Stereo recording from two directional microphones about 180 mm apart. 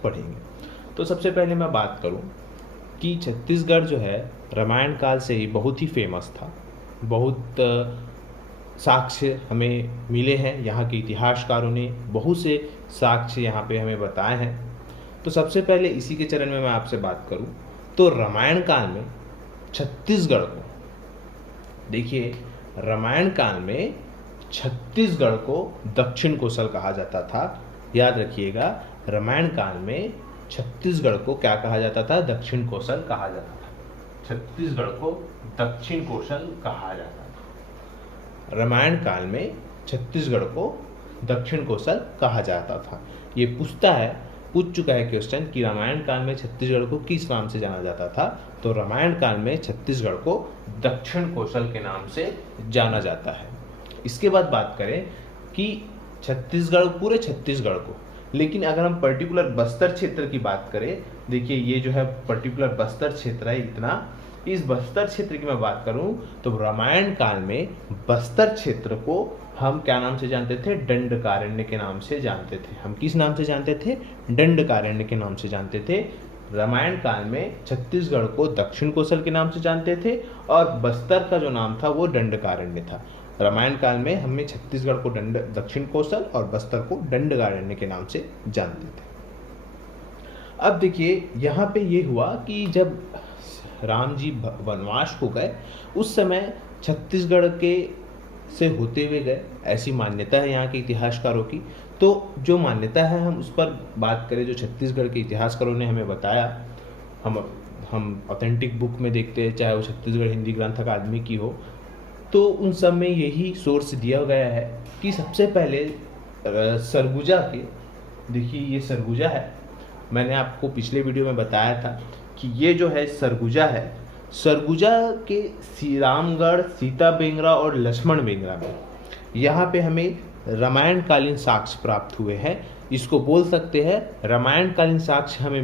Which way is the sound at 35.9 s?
15° left (ahead or behind).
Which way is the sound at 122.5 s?
25° left (ahead or behind).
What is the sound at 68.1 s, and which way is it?
Speech, 40° left (ahead or behind).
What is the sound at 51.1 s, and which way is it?
Speech, 10° left (ahead or behind).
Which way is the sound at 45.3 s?
40° left (ahead or behind).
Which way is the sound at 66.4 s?
40° left (ahead or behind).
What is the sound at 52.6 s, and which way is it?
A man's voice, 40° left (ahead or behind).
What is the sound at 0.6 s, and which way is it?
A man's voice, 40° left (ahead or behind).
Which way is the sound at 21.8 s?
45° left (ahead or behind).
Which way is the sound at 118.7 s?
35° left (ahead or behind).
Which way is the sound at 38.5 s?
45° left (ahead or behind).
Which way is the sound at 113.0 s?
50° left (ahead or behind).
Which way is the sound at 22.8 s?
50° left (ahead or behind).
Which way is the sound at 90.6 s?
45° left (ahead or behind).